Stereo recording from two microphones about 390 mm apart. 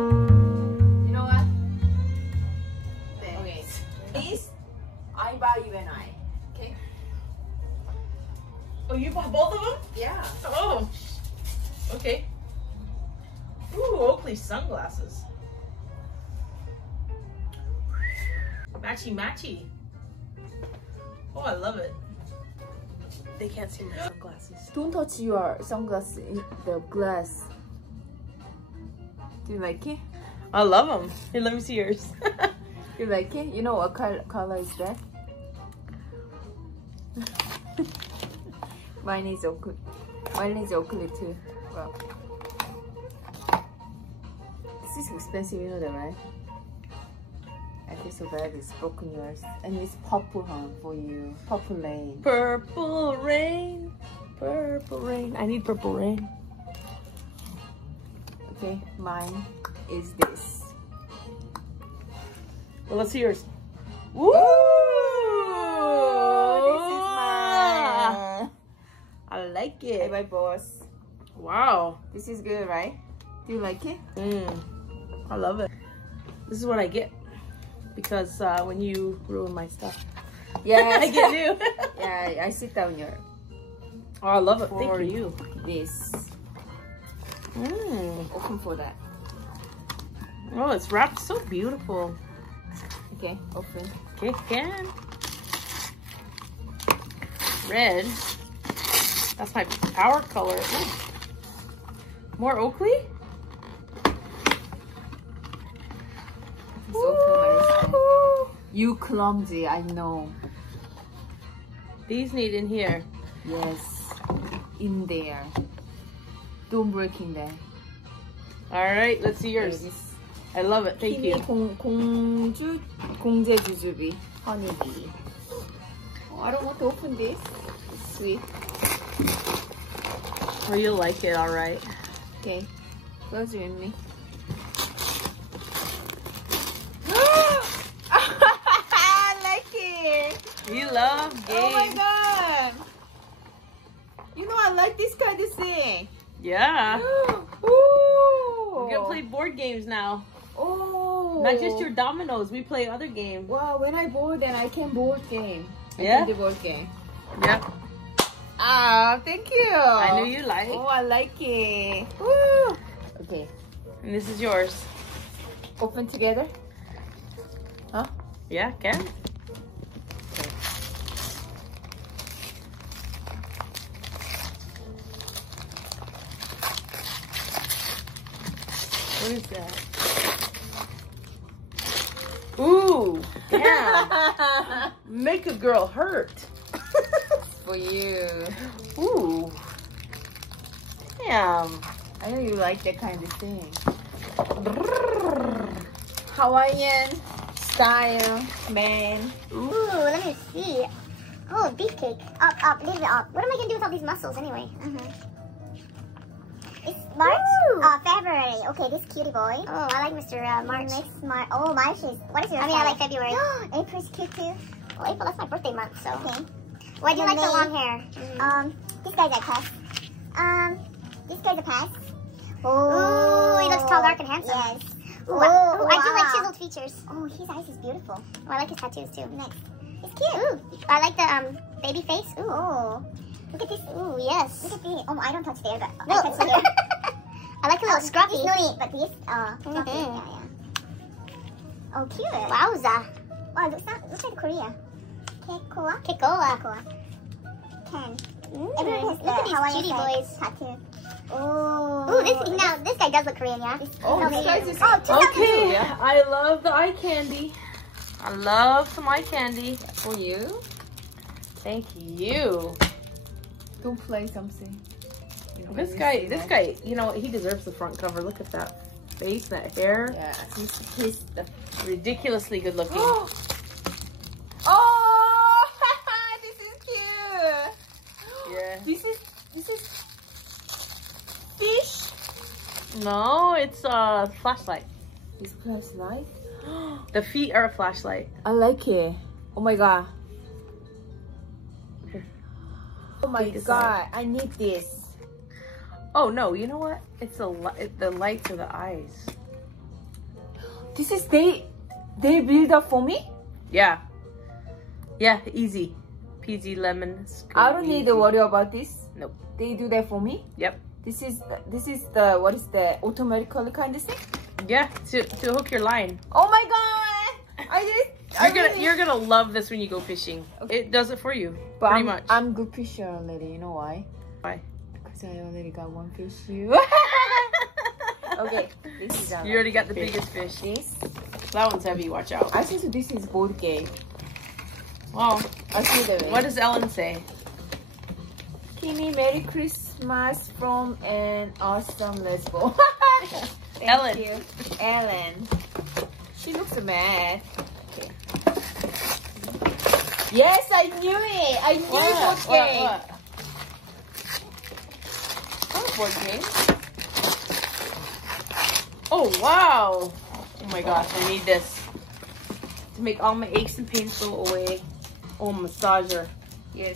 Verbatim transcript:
You know what? Okay. Please, I buy you an eye. Okay? Oh, you bought both of them? Yeah. Oh. Okay. Ooh, Oakley sunglasses. Matchy matchy. Oh, I love it. They can't see my sunglasses. Don't touch your sunglasses, the glass. Do you like it? I love them. Here, let me see yours. You like it? You know what color, color is that? Mine is Oakley. Mine is Oakley too. Wow. This is expensive, you know that, right? I feel so bad it's broken yours. And it's purple one for you. Purple rain. Purple rain. Purple rain. I need purple rain. Okay, mine is this. Well, let's see yours. Woo! This is mine. I like it. Hey, my boss. Wow. This is good, right? Do you like it? Mm. I love it. This is what I get. Because uh, when you ruin my stuff, yeah, I get you. Yeah, I sit down here. Oh, I love it. For Thank you. This. Mm. Open for that. Oh, it's wrapped so beautiful. Okay, open. Okay, can. Red. That's my power color. Ooh. More Oakley. You clumsy, I know. These need in here. Yes, in there. Don't break in there. All right, let's see yours. Yes. I love it. Thank you. 공, 공주, 공제 주주비, honeybee. Oh, I don't want to open this. It's sweet. Oh, you'll like it, all right. Okay, close with me. You love games. Oh my god! You know I like this kind of thing. Yeah. Ooh. We're gonna play board games now. Oh. Not just your dominoes. We play other games. Wow, when I board, then I can board game. I yeah. can do board game. Yep. Ah, thank you. I knew you like. Oh, I like it. Woo. Okay. And this is yours. Open together. Huh? Yeah, can. What is that? Ooh, damn. Make a girl hurt. For you. Ooh. Damn. I know you like that kind of thing. Hawaiian style, man. Ooh, let me see. Oh, beefcake. Up, up, leave it up. What am I gonna do with all these mussels anyway? Mm-hmm. It's March, uh, February. Okay, this cutie boy. Oh, I like Mister Uh, March. Next March. Oh, March is. What is your? I mean, I like February. April's cute too. Well, April, that's my birthday month, so. Okay. Why do you like May. the long hair? Mm-hmm. Um, this guy's a pass. Um, this guy's a pass. Oh, Ooh, he looks tall, dark, and handsome. Yes. Ooh, Ooh, wow. I do like chiseled features. Oh, his eyes is beautiful. Oh, I like his tattoos too. Next. It's cute. Ooh, I like the um baby face. Ooh. Oh. Look at this. Ooh, yes. Look at this. Oh, I don't touch the hair, but no. I touch the hair. I like a little oh, scruffy. It's no need, but this, uh, mm-hmm. yeah, yeah. Oh, cute. Wowza. Wow, looks like, looks like Korea. Kekoa? Kekoa. Kekoa. Ken. Mm. Everyone has look at these cutie boys. Tattoo. Oh. Ooh, this now this guy does look Korean, yeah. This, oh, no, this guy's oh, okay. Yeah. I love the eye candy. I love some eye candy. For you. Thank you. Go play something. This guy, this guy, you know, he deserves the front cover. Look at that face, that hair. Yeah, he's, he's the ridiculously good looking. Oh, this is cute. Yeah. This is this is fish. No, it's a flashlight. It's a flashlight. The feet are a flashlight. I like it. Oh my god. Oh my god, I need this. Oh no, you know what? It's the it, the lights of the eyes. This is they they build up for me? Yeah. Yeah, easy. Peasy lemon. I don't need to worry about this. Nope. They do that for me? Yep. This is this is the what is the automatic color kind of thing? Yeah, to to hook your line. Oh my god! I did. You're gonna really... you're gonna love this when you go fishing. Okay. It does it for you. But pretty I'm, much. I'm good fisher already. You know why? Why? Because I already got one fish. You. Okay. This is you already got the fish. biggest fish. This. That one's heavy. Watch out. I think this is board game. Well, I see the way. What does Ellen say? Kimi, Merry Christmas from an awesome lesbo. Thank Ellen. you, Ellen. She looks mad. Okay. Yes, I knew it. I knew what? board game. What, what? What board game? Oh wow! Oh my gosh, I need this to make all my aches and pains go away. Oh, massager. Yes.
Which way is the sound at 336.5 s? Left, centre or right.
Centre.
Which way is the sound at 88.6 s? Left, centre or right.
Centre.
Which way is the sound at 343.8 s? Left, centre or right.
Centre.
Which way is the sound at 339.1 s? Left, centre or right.
Centre.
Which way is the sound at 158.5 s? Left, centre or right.
Centre.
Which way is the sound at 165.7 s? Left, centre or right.
Centre.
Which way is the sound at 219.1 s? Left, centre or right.
Centre.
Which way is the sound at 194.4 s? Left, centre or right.
Centre.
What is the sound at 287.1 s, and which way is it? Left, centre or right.
Speech, centre.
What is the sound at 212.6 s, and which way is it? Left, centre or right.
Speech, centre.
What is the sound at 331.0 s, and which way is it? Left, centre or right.
Chopping, centre.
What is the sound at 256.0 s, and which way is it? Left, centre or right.
A woman's voice, centre.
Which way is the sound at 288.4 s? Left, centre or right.
Centre.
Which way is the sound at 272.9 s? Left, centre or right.
Centre.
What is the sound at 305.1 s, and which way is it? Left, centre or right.
Speech, centre.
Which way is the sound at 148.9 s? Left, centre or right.
Centre.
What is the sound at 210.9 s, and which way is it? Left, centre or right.
A woman's voice, centre.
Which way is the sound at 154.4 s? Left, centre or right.
Right.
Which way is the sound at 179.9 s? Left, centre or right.
Centre.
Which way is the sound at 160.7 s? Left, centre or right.
Centre.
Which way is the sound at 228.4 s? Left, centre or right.
Centre.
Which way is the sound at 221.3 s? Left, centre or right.
Centre.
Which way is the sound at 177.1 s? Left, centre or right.
Centre.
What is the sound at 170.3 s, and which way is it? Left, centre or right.
Crushing, centre.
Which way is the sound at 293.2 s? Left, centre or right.
Centre.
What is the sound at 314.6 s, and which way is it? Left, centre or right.
Speech, centre.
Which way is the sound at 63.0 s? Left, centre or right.
Centre.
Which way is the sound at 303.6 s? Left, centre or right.
Centre.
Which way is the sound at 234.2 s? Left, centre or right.
Centre.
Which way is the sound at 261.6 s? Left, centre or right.
Centre.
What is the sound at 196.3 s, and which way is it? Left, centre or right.
Speech, centre.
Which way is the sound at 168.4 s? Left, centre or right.
Centre.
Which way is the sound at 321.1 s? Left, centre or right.
Centre.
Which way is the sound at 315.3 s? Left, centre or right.
Centre.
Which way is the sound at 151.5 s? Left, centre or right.
Centre.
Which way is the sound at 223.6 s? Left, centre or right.
Centre.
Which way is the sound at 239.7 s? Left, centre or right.
Centre.